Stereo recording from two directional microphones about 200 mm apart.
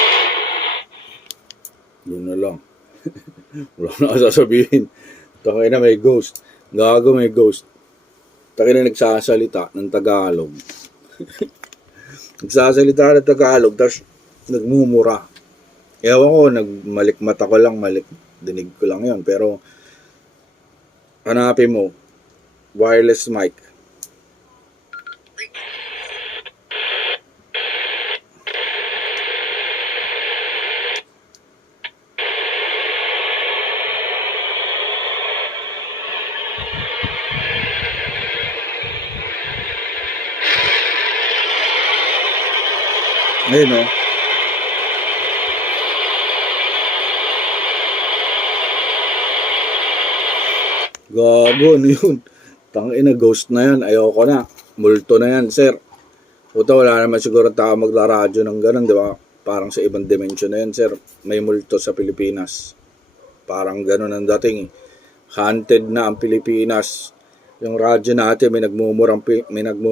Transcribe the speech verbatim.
Yun na lang. Wala na sasabihin. Takay na may ghost. Gago may ghost. Takay na nagsasalita ng Tagalog. Nagsasalita ng Tagalog, tapos nagmumura. Ewan ko, nagmalikmata ko lang, malik, dinig ko lang yun. Pero, hanapin mo, wireless mic. Ayun o. Gago, ano yun? Tangina, ghost na yan. Ayoko na. Multo na yan, sir. Puta, wala naman siguro tao maglaradyo ng ganun, di ba? Parang sa ibang dimension na yan, sir. May multo sa Pilipinas. Parang ganun ang dating. Haunted na ang Pilipinas. Yung radyo natin, may nagmumurang, may nagmumurang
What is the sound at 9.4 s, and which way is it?
Speech, 5° left (ahead or behind).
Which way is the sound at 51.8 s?
5° right (ahead or behind).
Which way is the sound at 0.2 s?
20° left (ahead or behind).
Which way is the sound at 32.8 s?
5° right (ahead or behind).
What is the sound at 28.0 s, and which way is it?
Radio, 45° left (ahead or behind).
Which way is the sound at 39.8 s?
5° left (ahead or behind).